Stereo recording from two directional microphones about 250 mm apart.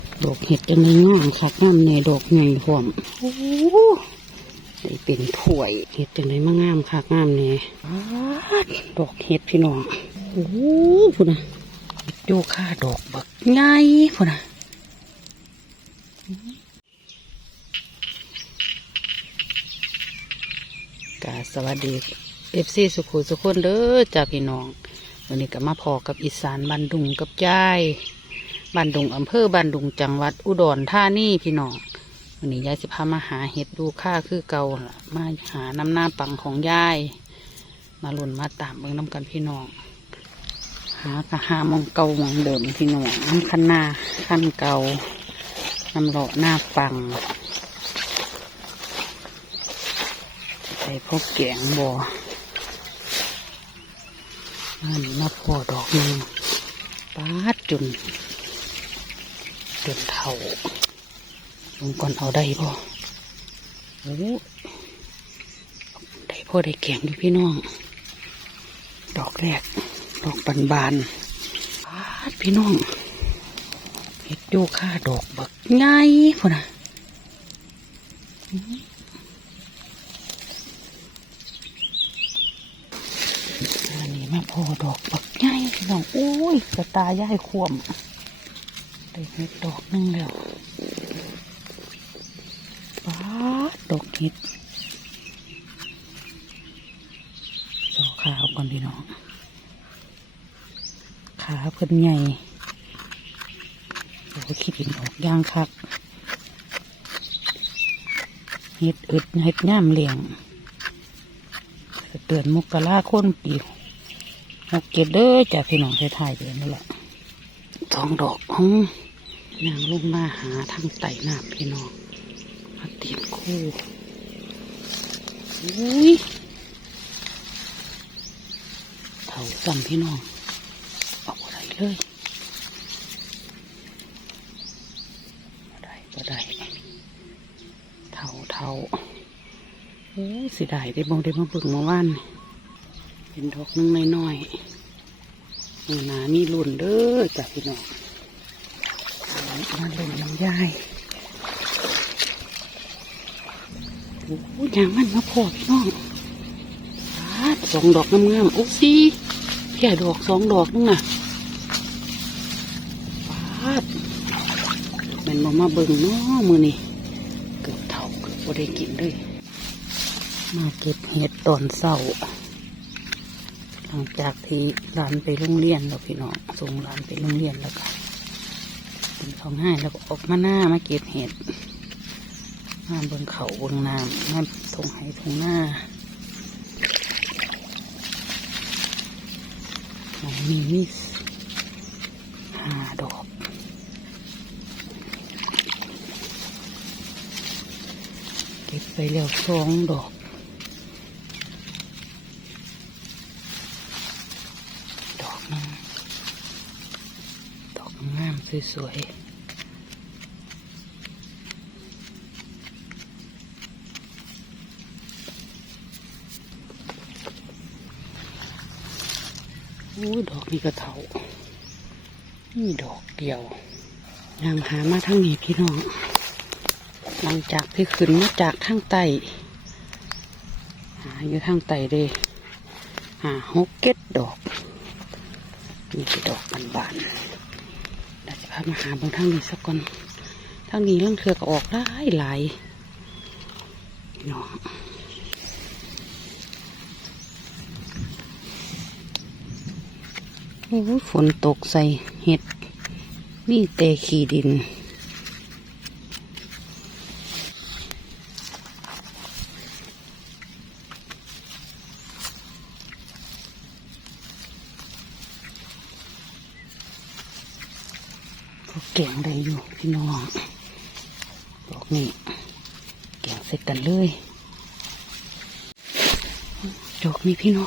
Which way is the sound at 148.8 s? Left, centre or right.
Left.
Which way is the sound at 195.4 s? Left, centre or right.
Right.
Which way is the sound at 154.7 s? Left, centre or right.
Centre.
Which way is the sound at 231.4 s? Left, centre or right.
Centre.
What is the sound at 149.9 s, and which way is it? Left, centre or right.
Speech, centre.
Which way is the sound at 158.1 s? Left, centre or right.
Centre.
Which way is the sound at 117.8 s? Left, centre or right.
Centre.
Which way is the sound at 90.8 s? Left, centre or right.
Right.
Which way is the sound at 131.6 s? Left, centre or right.
Centre.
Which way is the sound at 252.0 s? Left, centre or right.
Centre.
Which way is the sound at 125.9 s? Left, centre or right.
Centre.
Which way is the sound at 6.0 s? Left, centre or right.
Right.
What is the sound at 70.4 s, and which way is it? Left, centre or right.
Speech, centre.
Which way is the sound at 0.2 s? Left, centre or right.
Right.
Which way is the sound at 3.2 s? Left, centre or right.
Centre.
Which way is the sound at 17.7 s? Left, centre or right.
Right.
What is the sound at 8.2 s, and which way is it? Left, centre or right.
Speech, centre.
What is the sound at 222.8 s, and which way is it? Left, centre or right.
Speech, centre.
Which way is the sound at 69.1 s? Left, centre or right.
Centre.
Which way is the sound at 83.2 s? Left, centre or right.
Right.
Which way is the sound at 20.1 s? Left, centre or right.
Right.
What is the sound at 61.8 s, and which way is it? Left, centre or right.
Speech, centre.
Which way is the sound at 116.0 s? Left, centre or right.
Centre.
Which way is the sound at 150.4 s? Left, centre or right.
Centre.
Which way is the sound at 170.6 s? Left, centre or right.
Centre.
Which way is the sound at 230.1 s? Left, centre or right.
Centre.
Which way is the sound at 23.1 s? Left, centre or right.
Centre.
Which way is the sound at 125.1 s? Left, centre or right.
Centre.